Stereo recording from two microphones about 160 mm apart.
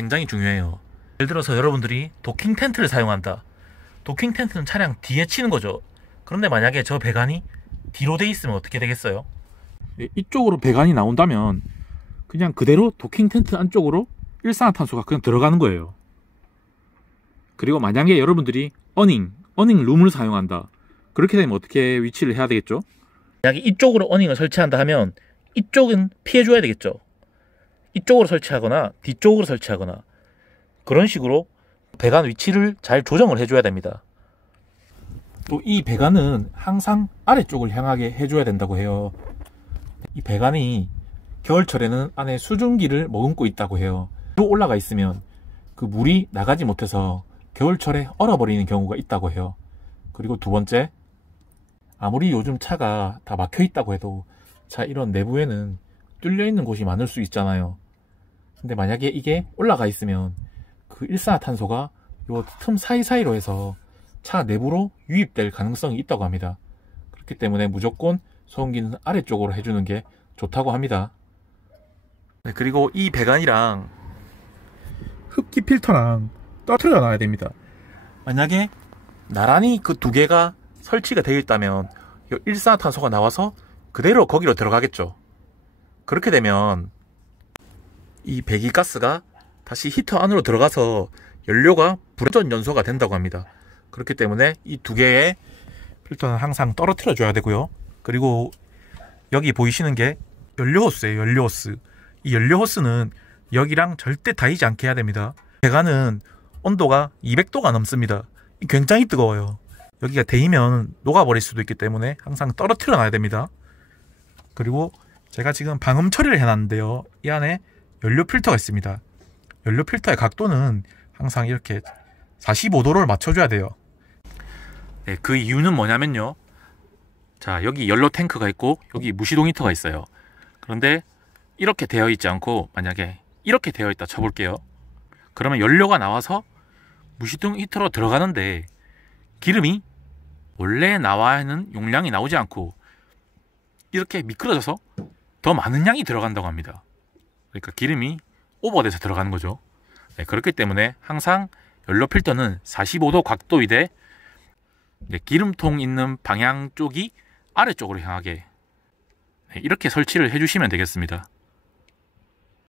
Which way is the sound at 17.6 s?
5° left (ahead or behind).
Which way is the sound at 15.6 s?
10° right (ahead or behind).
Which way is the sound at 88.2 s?
20° right (ahead or behind).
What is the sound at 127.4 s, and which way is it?
Speech, 15° right (ahead or behind).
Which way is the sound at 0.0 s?
10° right (ahead or behind).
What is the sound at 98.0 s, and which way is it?
Speech, 20° right (ahead or behind).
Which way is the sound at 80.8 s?
15° right (ahead or behind).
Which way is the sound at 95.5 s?
30° right (ahead or behind).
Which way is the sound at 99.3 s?
5° right (ahead or behind).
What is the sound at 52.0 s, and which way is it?
Speech, 15° left (ahead or behind).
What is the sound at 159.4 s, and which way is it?
Speech, 5° right (ahead or behind).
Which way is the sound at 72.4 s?
20° right (ahead or behind).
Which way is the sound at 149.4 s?
25° right (ahead or behind).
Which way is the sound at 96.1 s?
10° right (ahead or behind).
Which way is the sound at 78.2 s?
35° right (ahead or behind).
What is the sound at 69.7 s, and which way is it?
Speech, 10° left (ahead or behind).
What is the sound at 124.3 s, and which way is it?
Speech, 15° right (ahead or behind).